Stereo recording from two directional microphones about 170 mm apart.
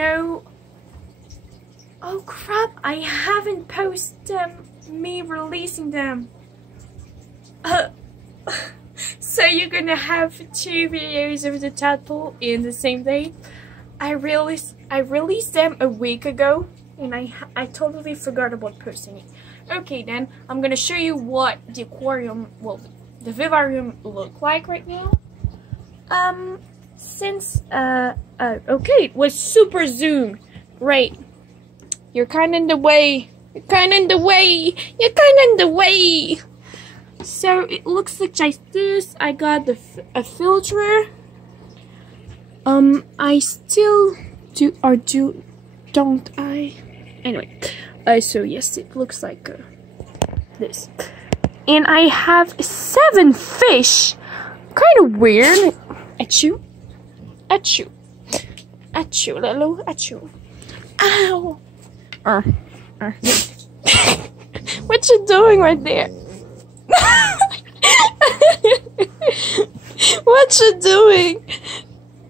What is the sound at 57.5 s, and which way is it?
Speech, 5° right (ahead or behind).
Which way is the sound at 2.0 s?
5° right (ahead or behind).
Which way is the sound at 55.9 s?
5° right (ahead or behind).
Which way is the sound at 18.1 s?
10° right (ahead or behind).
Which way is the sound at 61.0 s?
30° right (ahead or behind).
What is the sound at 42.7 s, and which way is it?
Speech, 5° right (ahead or behind).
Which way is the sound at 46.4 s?
65° right (ahead or behind).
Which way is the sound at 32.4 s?
5° right (ahead or behind).